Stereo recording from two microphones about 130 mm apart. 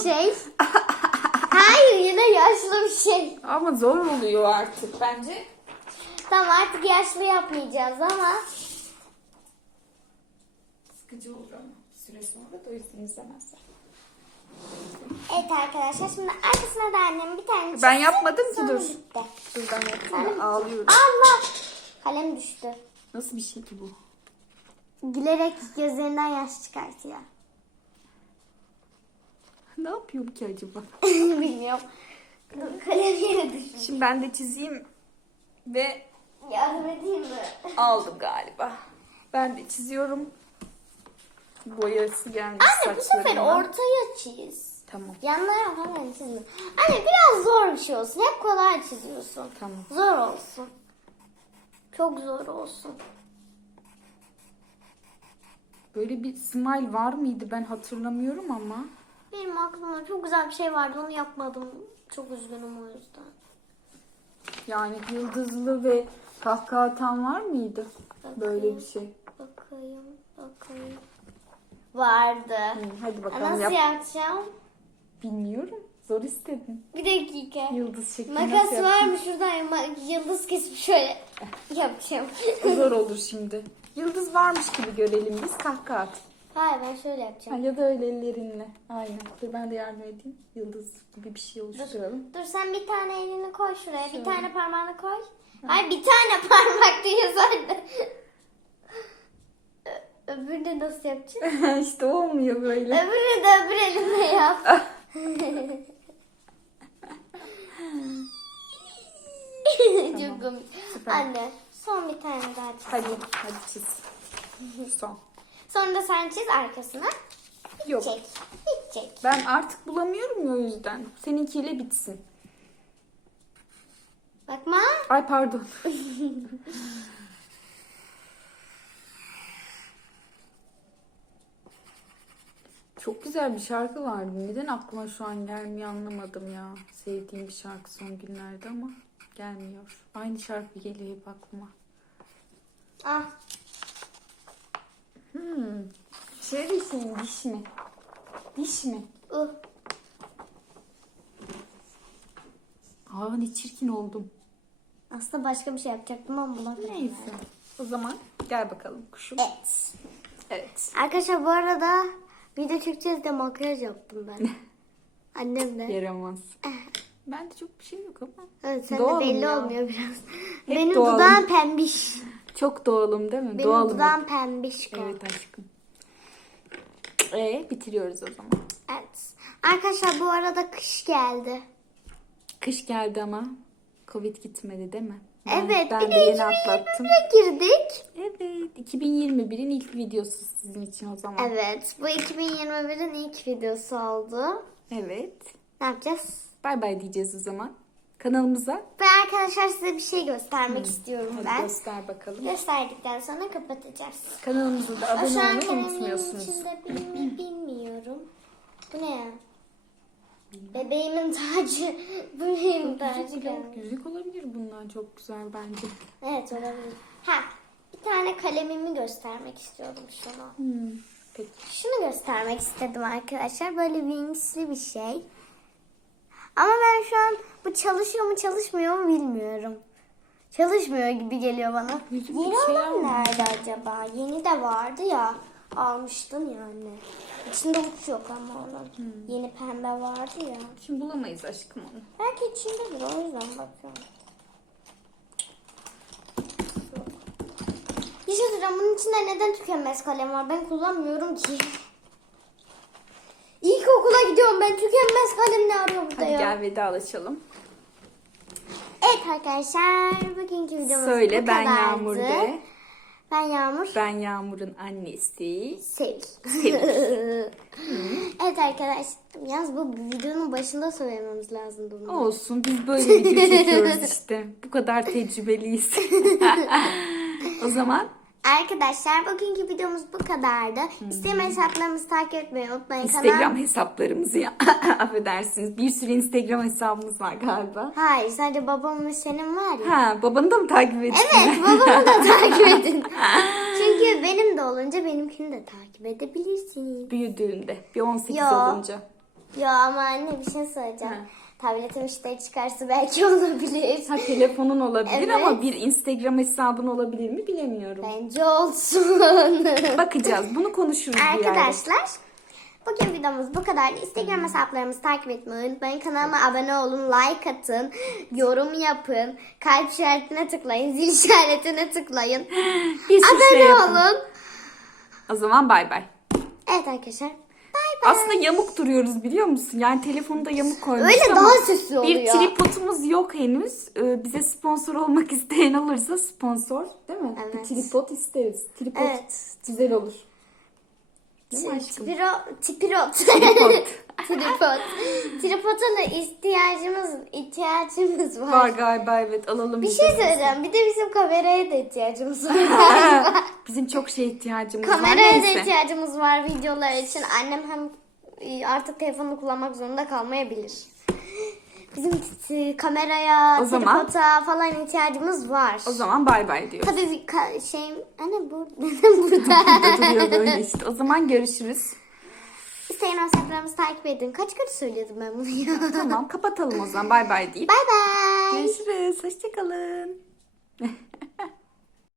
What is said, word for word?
Şey. Hayır, yine yaşlı bir şey. Ama zor oluyor artık bence. Tamam, artık yaşlı yapmayacağız ama. Sıkıcı olur ama bir süre sonra da o yüzden izlemezler. Evet arkadaşlar, şimdi arkasına da annem bir tane çizdi. Ben yapmadım ki, dur. Bitti. Dur ben yaptım, ağlıyorum. Allah! Kalem düştü. Nasıl bir şey ki bu? Gülerek gözlerinden yaş çıkartıyor. Ne yapıyorum ki acaba? Bilmiyorum. Dur, kalem yere düştü. Şimdi ben de çizeyim ve yardım edeyim mi? Aldım galiba. Ben de çiziyorum. Boyası gelmiş saçlarına. Anne bu sefer ortaya çiz. Tamam. Yanlara falan çizme. Anne biraz zor bir şey olsun. Hep kolay çiziyorsun. Tamam. Zor olsun. Çok zor olsun. Böyle bir smile var mıydı? Ben hatırlamıyorum ama. Benim aklımda çok güzel bir şey vardı. Onu yapmadım. Çok üzgünüm o yüzden. Yani yıldızlı ve kahkaha atan var mıydı? Bakayım, böyle bir şey. Bakayım. Bakayım. Vardı. Hı, hadi bakalım. Nasıl yap. yapacağım? Bilmiyorum. Zor istedin. Bir dakika. Yıldız şekli makas var mı? Şuradan yıldız kesip şöyle yapacağım. Zor olur şimdi. Yıldız varmış gibi görelim biz. Kahkaha at. Hayır, ben şöyle yapacağım. Ha, ya da öyle ellerinle. Aynen. Dur ben de yardım edeyim. Yıldız gibi bir şey oluşturalım. Dur, dur sen bir tane elini koy şuraya. Şöyle. Bir tane parmağını koy. Ha. Hayır, bir tane parmak diyor zaten. Öbürünü nasıl yapacağız? İşte olmuyor böyle. Öbürünü de öbür elimle yap. Çok komik. Süper. Anne son bir tane daha çiz. Hadi, hadi çiz. Son. Sonra da sen çiz arkasına. Yok. Çek. Bitecek. Ben artık bulamıyorum ya o yüzden. Seninkiyle bitsin. Bakma. Ay pardon. Çok güzel bir şarkı vardı. Neden aklıma şu an gelmiyor anlamadım ya. Sevdiğim bir şarkı son günlerde ama gelmiyor. Aynı şarkı geliyor hep aklıma. Ah. Hmm. Şey diyeyim, diş mi? Diş mi? Uh. Aa, ne çirkin oldum. Aslında başka bir şey yapacaktım ama bulamadım. Neyse. O zaman gel bakalım kuşum. Evet. Evet. Arkadaşlar bu arada video çekeceğiz de makyaj yaptım ben. Annem de. Yaramaz. Ben de çok bir şey yok ama. Evet, sen doğalım de belli ya. Olmuyor biraz. Hep benim doğalım. Dudağım pembiş. Çok doğalım değil mi? Benim doğalım dudağım hep. Pembiş. Evet aşkım. Ee, bitiriyoruz o zaman. Evet. Arkadaşlar bu arada kış geldi. Kış geldi ama Covid gitmedi değil mi? Ben, evet. Ben bir de yeni atlattım. girdik. Evet. iki bin yirmi birin ilk videosu sizin için o zaman. Evet. Bu iki bin yirmi birin ilk videosu oldu. Evet. Ne yapacağız? Bay bay diyeceğiz o zaman. Kanalımıza. Ve arkadaşlar size bir şey göstermek hmm. istiyorum Hadi ben. Göster bakalım. Gösterdikten sonra kapatacağız. Kanalımıza da abone olmayı unutmuyorsunuz. Şu an içinde bilmiyorum. Bu ne ya? Bebeğimin tacı. Bebeğimin tacı. Yüzük, yüzük olabilir bundan, çok güzel bence. Evet olabilir. Ha, bir tane kalemimi göstermek istiyordum şunu. Hmm, peki. Şunu göstermek istedim arkadaşlar. Böyle wingsli bir şey. Ama ben şu an bu çalışıyor mu çalışmıyor mu bilmiyorum. Çalışmıyor gibi geliyor bana. Yeni şey olan nerede acaba? Yeni de vardı ya. Almıştım yani. İçinde uç yok ama onun. Hmm. Yeni pembe vardı ya. Şimdi bulamayız aşkım onu. Belki içindedir, o yüzden bakıyorum. Bir şey söyleyeceğim, bunun içinde neden tükenmez kalem var? Ben kullanmıyorum ki. İlkokula gidiyorum ben, tükenmez kalem ne arıyor burada? Hadi ya? Gel vedalaşalım. Evet arkadaşlar, bugünkü videomuz Söyle, bu ben kadardı. Yağmur de. Ben Yağmur. Ben Yağmur'un annesi. Sevil. Sevil. Evet arkadaşlar, yalnız bu videonun başında söylememiz lazımdı bunu. Olsun, biz böyle video çekiyoruz işte. Bu kadar tecrübeliyiz. O zaman arkadaşlar bugünkü videomuz bu kadardı. Hmm. İsteyen hesaplarımızı takip etmeyi unutmayın. Instagram kanal... hesaplarımızı ya. Affedersiniz. Bir sürü Instagram hesabımız var galiba. Hayır, sadece babamın ve senin var ya. Ha, babanı da mı takip edin? Evet, babamı da takip edin. Çünkü benim de olunca benimkini de takip edebilirsiniz. Büyüdüğünde. Bir on sekiz Yo. olunca. Yo ama anne bir şey söyleyeceğim. Ha. Tabletim işte çıkarsa belki olabilir. Ha, telefonun olabilir evet. Ama bir Instagram hesabın olabilir mi bilemiyorum. Bence olsun. Bakacağız. Bunu konuşuruz. Arkadaşlar bugün videomuz bu kadar. Instagram hmm. hesaplarımızı takip etmeyi unutmayın. Kanalıma abone olun, like atın, yorum yapın, kalp işaretine tıklayın, zil işaretine tıklayın. Abone şey olun. O zaman bay bay. Evet arkadaşlar. Bye bye. Aslında yamuk duruyoruz biliyor musun? Yani telefonu da yamuk koymuşuz öyle ama daha sesli oluyor. Bir tripodumuz yok henüz. Ee, bize sponsor olmak isteyen olursa sponsor değil mi? Evet. Bir tripod isteriz. Tripod evet. Güzel olur. Tripod. Tripod. Tripod. Tripod. Tripod'a da ihtiyacımız, ihtiyacımız var. Var galiba evet, alalım. Bir şey söyleyeceğim. Bir de bizim kameraya da ihtiyacımız var galiba. Bizim çok şey ihtiyacımız kameraya var. Kameraya da ihtiyacımız var videolar için. Annem hem artık telefonunu kullanmak zorunda kalmayabilir. Bizim kameraya, tripod'a falan ihtiyacımız var. O zaman bay bay diyoruz. Tabii ka- şey, anne bu neden burada? Burada duruyor böyle işte. O zaman görüşürüz. İsteyen hesaplarımızı takip edin. Kaç kere söyledim ben bunu ya? Tamam, kapatalım o zaman. Bay bay deyip. Bay bay. Görüşürüz. Hoşçakalın.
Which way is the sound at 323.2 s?
20° right (ahead or behind).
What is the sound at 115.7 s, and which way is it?
A child's voice, 40° right (ahead or behind).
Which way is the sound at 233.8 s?
45° right (ahead or behind).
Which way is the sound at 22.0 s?
30° right (ahead or behind).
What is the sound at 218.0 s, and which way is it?
A woman's voice, 40° right (ahead or behind).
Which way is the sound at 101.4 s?
15° left (ahead or behind).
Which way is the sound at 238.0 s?
45° right (ahead or behind).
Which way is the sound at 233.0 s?
30° right (ahead or behind).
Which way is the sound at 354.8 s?
20° right (ahead or behind).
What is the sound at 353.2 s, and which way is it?
A child's voice, 25° right (ahead or behind).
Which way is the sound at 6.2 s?
35° right (ahead or behind).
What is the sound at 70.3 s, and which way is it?
Speech, 35° right (ahead or behind).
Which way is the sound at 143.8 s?
40° right (ahead or behind).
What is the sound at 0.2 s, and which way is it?
Music, 15° left (ahead or behind).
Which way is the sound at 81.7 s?
35° right (ahead or behind).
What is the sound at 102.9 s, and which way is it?
A child's voice, 30° right (ahead or behind).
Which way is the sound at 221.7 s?
30° right (ahead or behind).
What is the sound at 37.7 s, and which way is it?
Speech, 25° right (ahead or behind).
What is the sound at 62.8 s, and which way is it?
A child's voice, 40° right (ahead or behind).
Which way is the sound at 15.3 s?
35° right (ahead or behind).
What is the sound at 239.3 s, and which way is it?
A child's voice, 35° right (ahead or behind).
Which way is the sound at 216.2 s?
35° right (ahead or behind).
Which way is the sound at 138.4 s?
15° left (ahead or behind).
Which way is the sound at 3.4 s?
10° left (ahead or behind).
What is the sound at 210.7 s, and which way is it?
A child's voice, 30° right (ahead or behind).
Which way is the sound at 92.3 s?
35° right (ahead or behind).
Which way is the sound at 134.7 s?
30° left (ahead or behind).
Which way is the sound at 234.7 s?
25° right (ahead or behind).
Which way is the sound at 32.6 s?
15° right (ahead or behind).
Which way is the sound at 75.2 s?
Centre (ahead or behind).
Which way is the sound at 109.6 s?
30° right (ahead or behind).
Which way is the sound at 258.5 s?
30° right (ahead or behind).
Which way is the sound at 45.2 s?
35° right (ahead or behind).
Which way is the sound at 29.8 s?
10° left (ahead or behind).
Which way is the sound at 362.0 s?
25° right (ahead or behind).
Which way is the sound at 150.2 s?
35° right (ahead or behind).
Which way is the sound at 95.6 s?
35° right (ahead or behind).